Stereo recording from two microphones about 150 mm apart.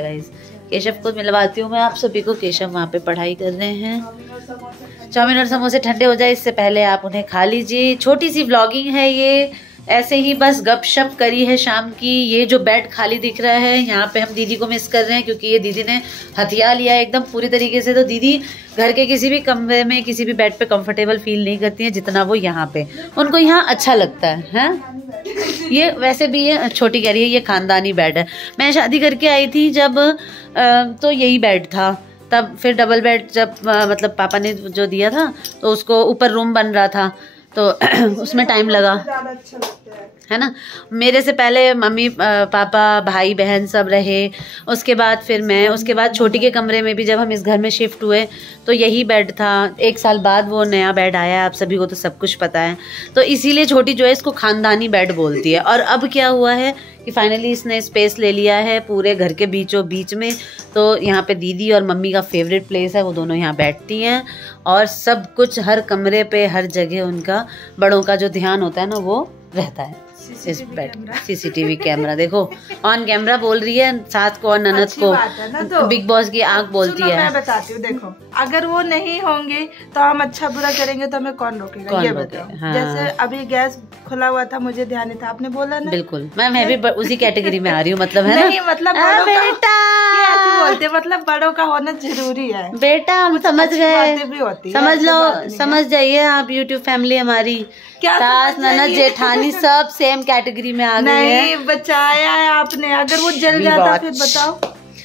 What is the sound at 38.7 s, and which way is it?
Speech, 15° right (ahead or behind).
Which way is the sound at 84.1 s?
10° left (ahead or behind).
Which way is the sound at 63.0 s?
5° left (ahead or behind).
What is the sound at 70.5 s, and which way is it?
Speech, 20° right (ahead or behind).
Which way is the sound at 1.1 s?
10° right (ahead or behind).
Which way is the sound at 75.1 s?
25° left (ahead or behind).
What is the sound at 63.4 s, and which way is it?
Speech, 5° right (ahead or behind).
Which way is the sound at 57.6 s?
5° right (ahead or behind).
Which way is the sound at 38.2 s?
35° right (ahead or behind).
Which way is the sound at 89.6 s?
25° right (ahead or behind).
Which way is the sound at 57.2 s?
20° right (ahead or behind).